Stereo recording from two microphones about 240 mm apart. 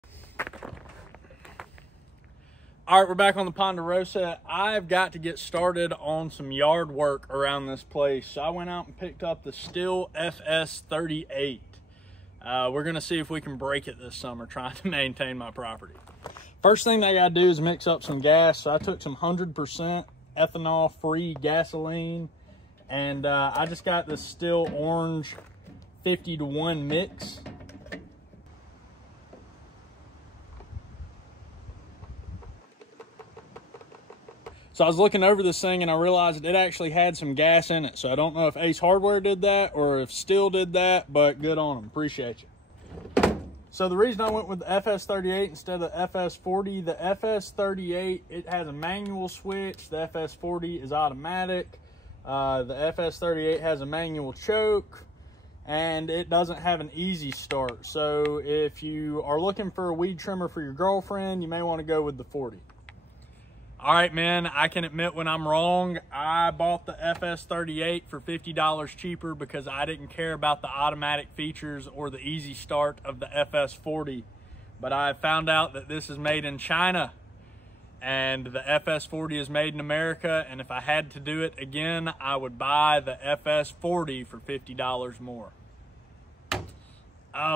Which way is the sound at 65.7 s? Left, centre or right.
Centre.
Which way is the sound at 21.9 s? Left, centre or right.
Centre.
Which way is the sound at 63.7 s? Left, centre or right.
Centre.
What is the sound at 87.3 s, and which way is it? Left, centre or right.
A man's voice, centre.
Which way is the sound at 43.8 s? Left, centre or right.
Centre.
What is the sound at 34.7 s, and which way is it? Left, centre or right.
Speech, left.